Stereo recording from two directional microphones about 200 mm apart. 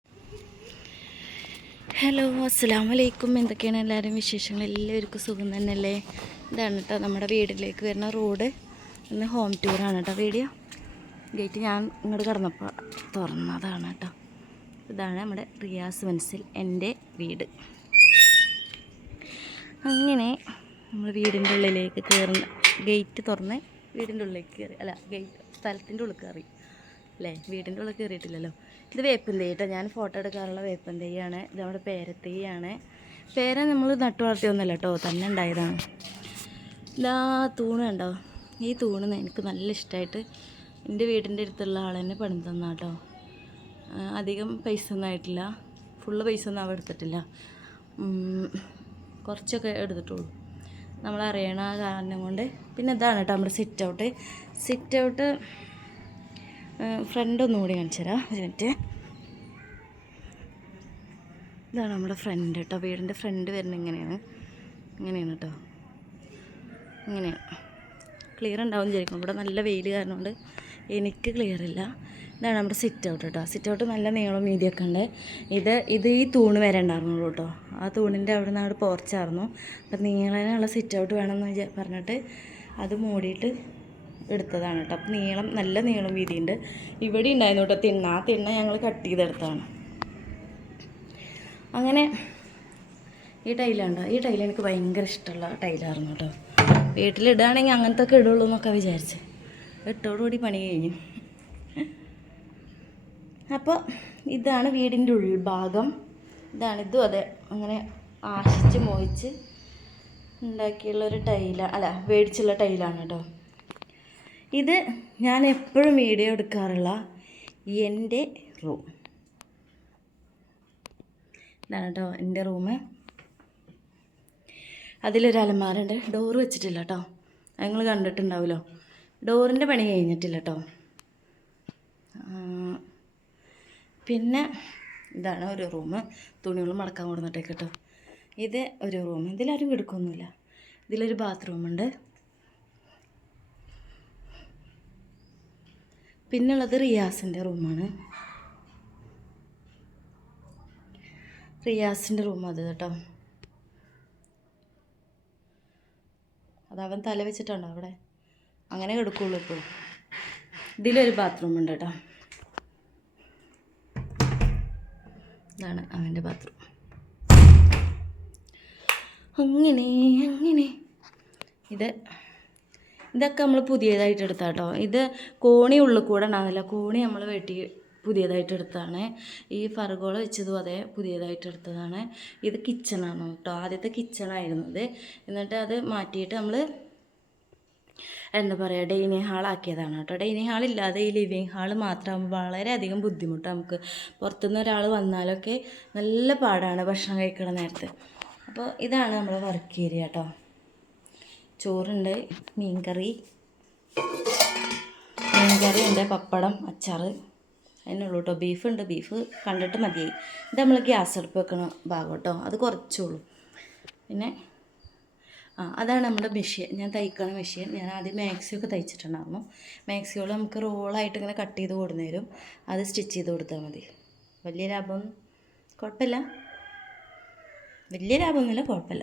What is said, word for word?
Hello അസ്സലാമു അലൈക്കും. എന്തൊക്കെയാണ് എല്ലാവരും വിശേഷങ്ങൾ? എല്ലാവർക്കും സുഖം തന്നെയല്ലേ? ഇതാണ് കേട്ടോ നമ്മുടെ വീട്ടിലേക്ക് വരുന്ന റോഡ്. ഇന്ന് ഹോം ടൂറാണ് കേട്ടോ വീഡിയോ. ഗേറ്റ് ഞാൻ ഇങ്ങോട്ട് കടന്നപ്പോൾ തുറന്നതാണ് കേട്ടോ. ഇതാണ് നമ്മുടെ റിയാസ് മനസ്സിൽ എൻ്റെ വീട്. അങ്ങനെ നമ്മൾ വീടിൻ്റെ ഉള്ളിലേക്ക് കയറുന്ന ഗേറ്റ് തുറന്ന് വീടിൻ്റെ ഉള്ളിലേക്ക് കയറി, അല്ല ഗേറ്റ് സ്ഥലത്തിൻ്റെ ഉള്ളിൽ കയറി അല്ലേ, വീടിൻ്റെ ഉള്ളിൽ കയറിയിട്ടില്ലല്ലോ. ഇത് വേപ്പന്തൈ കേട്ടോ, ഞാൻ ഫോട്ടോ എടുക്കാറുള്ള വേപ്പന്തൈയാണ്. ഇത് നമ്മുടെ പേരത്തൈയാണ്. പേര നമ്മൾ നട്ടു വളർത്തിയൊന്നുമല്ല കേട്ടോ, തന്നെ ഉണ്ടായതാണ്. ഇതാ തൂണ് കണ്ടോ, ഈ തൂണ് എനിക്ക് നല്ല ഇഷ്ടമായിട്ട് എൻ്റെ വീടിൻ്റെ അടുത്തുള്ള ആൾ തന്നെ പണി തന്നാ കേട്ടോ. അധികം പൈസ ഒന്നും ആയിട്ടില്ല, ഫുള്ള് പൈസ ഒന്നും അവ എടുത്തിട്ടില്ല, കുറച്ചൊക്കെ എടുത്തിട്ടുള്ളൂ, നമ്മളറിയണ കാരണം കൊണ്ട്. പിന്നെ ഇതാണ് കേട്ടോ നമ്മുടെ sit out. Sit out front ഒന്നും കൂടി കാണിച്ചു തരാം, ഒരു മിനിറ്റ്. ഇതാണ് നമ്മുടെ ഫ്രണ്ട് കേട്ടോ, വീടിൻ്റെ ഫ്രണ്ട് വരുന്നത് ഇങ്ങനെയാണ്, ഇങ്ങനെയാണ് കേട്ടോ, ഇങ്ങനെയാണ്. ക്ലിയർ ഉണ്ടാവും വിചാരിക്കും, ഇവിടെ നല്ല വെയിൽ കാരണം കൊണ്ട് എനിക്ക് ക്ലിയർ ഇല്ല. ഇതാണ് നമ്മുടെ സിറ്റ് ഔട്ട് കേട്ടോ. സിറ്റ് ഔട്ട് നല്ല നീളം വീതിയൊക്കെ ഉണ്ട്. ഇത് ഇത് ഈ തൂണ് വരെ ഉണ്ടായിരുന്നുള്ളൂ കേട്ടോ. ആ തൂണിൻ്റെ അവിടെ നിന്ന് അവിടെ പോർച്ചായിരുന്നു. അപ്പം നീളനുള്ള സിറ്റ് ഔട്ട് വേണമെന്ന് പറഞ്ഞിട്ട് അത് മൂടിയിട്ട് എടുത്തതാണ് കേട്ടോ. അപ്പം നീളം നല്ല നീളം വീതിയുണ്ട്. ഇവിടെ ഉണ്ടായിരുന്നു കേട്ടോ തിണ്ണ. ആ തിണ്ണ ഞങ്ങൾ കട്ട് ചെയ്തെടുത്താണ്. അങ്ങനെ ഈ ടൈലുണ്ടോ, ഈ ടൈൽ എനിക്ക് ഭയങ്കര ഇഷ്ടമുള്ള ടൈലായിരുന്നു കേട്ടോ. വീട്ടിലിടുകയാണെങ്കിൽ അങ്ങനത്തെ ഒക്കെ ഇടുള്ളൂ എന്നൊക്കെ വിചാരിച്ച് എട്ടോടുകൂടി പണി കഴിഞ്ഞു. അപ്പോൾ ഇതാണ് വീടിൻ്റെ ഉൾഭാഗം. ഇതാണ് ഇതും അതെ, അങ്ങനെ ആശിച്ച് മോഹിച്ച് ഉണ്ടാക്കിയുള്ളൊരു ടൈലാണ്, അല്ല മേടിച്ചുള്ള ടൈലാണ് കേട്ടോ. ഇത് ഞാൻ എപ്പോഴും വീഡിയോ എടുക്കാറുള്ള എൻ്റെ റൂം ഇതാണ് കേട്ടോ, എൻ്റെ റൂം. അതിലൊരു അലമാരുണ്ട്, ഡോറ് വെച്ചിട്ടില്ല കേട്ടോ, നിങ്ങൾ കണ്ടിട്ടുണ്ടാവുമല്ലോ. ഡോറിൻ്റെ പണി കഴിഞ്ഞിട്ടില്ല കേട്ടോ. പിന്നെ ഇതാണ് ഒരു റൂം, തുണികൾ മടക്കാൻ കൊടുത്തിട്ടേക്ക് കേട്ടോ. ഇത് ഒരു റൂം, ഇതിലാരും കിടക്കൊന്നുമില്ല. ഇതിലൊരു ബാത്റൂമുണ്ട്. പിന്നുള്ളത് റിയാസിൻ്റെ റൂമാണ്. റിയാസിൻ്റെ റൂം അത് കേട്ടോ. അതവൻ തല വെച്ചിട്ടുണ്ടോ അവിടെ, അങ്ങനെ കിടക്കുള്ളൂ ഇപ്പോൾ. ഇതിലൊരു ബാത്റൂം ഉണ്ട് കേട്ടോ. ഇതാണ് അവൻ്റെ ബാത്റൂം. അങ്ങനെ അങ്ങനെ ഇത് ഇതൊക്കെ നമ്മൾ പുതിയതായിട്ട് എടുത്താൽ കേട്ടോ. ഇത് കോണി ഉള്ളിൽ കൂടെ ഉണ്ടാകുന്നില്ല, കോണി നമ്മൾ വെട്ടി പുതിയതായിട്ട് എടുത്തതാണ്. ഈ ഫർഗോള വെച്ചതും അതേ പുതിയതായിട്ട് എടുത്തതാണ്. ഇത് കിച്ചണാണ് കേട്ടോ, ആദ്യത്തെ കിച്ചണായിരുന്നത്. എന്നിട്ട് അത് മാറ്റിയിട്ട് നമ്മൾ എന്താ പറയുക ഡൈനിങ് ഹാളാക്കിയതാണ് കേട്ടോ. ഡൈനിങ് ഹാളില്ലാതെ ഈ ലിവിങ് ഹാൾ മാത്രമാകുമ്പോൾ വളരെയധികം ബുദ്ധിമുട്ടാണ് നമുക്ക്. പുറത്തുനിന്ന് ഒരാൾ വന്നാലൊക്കെ നല്ല പാടാണ് ഭക്ഷണം കഴിക്കണ നേരത്ത്. അപ്പോൾ ഇതാണ് നമ്മുടെ വർക്ക് ഏരിയ കേട്ടോ. ചോറുണ്ട്, മീൻകറി മീൻകറി ഉണ്ട്, പപ്പടം, അച്ചാർ, അതിനുള്ളൂ കേട്ടോ. ബീഫുണ്ട്, ബീഫ് കണ്ടിട്ട് മതിയായി. ഇത് നമ്മൾ ഗ്യാസ് അടുപ്പ് വെക്കണ ഭാഗം കേട്ടോ, അത് കുറച്ചുള്ളൂ. പിന്നെ ആ അതാണ് നമ്മുടെ മെഷീൻ, ഞാൻ തയ്ക്കണ മെഷീൻ. ഞാൻ ആദ്യം മാക്സിയൊക്കെ തയ്ച്ചിട്ടുണ്ടായിരുന്നു. മാക്സിയോൾ നമുക്ക് റോളായിട്ട് ഇങ്ങനെ കട്ട് ചെയ്ത് കൊടുന്നു തരും, അത് സ്റ്റിച്ച് ചെയ്ത് കൊടുത്താൽ മതി. വലിയ ലാഭമൊന്നും കുഴപ്പമില്ല, വലിയ ലാഭമൊന്നുമില്ല, കുഴപ്പമില്ല.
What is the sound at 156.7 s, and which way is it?
A woman's voice, centre (ahead or behind).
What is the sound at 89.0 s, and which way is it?
A man's voice, 5° left (ahead or behind).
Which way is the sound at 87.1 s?
30° left (ahead or behind).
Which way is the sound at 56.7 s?
5° right (ahead or behind).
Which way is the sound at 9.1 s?
10° left (ahead or behind).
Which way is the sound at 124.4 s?
5° left (ahead or behind).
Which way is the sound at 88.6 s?
15° left (ahead or behind).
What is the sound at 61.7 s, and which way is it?
A woman's voice, 5° right (ahead or behind).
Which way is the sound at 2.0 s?
5° left (ahead or behind).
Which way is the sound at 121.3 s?
5° left (ahead or behind).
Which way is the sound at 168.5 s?
25° left (ahead or behind).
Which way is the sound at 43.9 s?
Centre (ahead or behind).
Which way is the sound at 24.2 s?
5° left (ahead or behind).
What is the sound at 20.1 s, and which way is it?
Speech, 5° right (ahead or behind).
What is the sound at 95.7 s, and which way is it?
A woman's voice, 20° left (ahead or behind).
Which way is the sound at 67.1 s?
Centre (ahead or behind).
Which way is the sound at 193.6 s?
25° right (ahead or behind).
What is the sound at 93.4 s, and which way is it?
A woman's voice, 5° left (ahead or behind).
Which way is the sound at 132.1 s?
15° right (ahead or behind).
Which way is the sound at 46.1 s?
5° right (ahead or behind).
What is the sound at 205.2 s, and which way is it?
Music, centre (ahead or behind).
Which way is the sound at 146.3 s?
Centre (ahead or behind).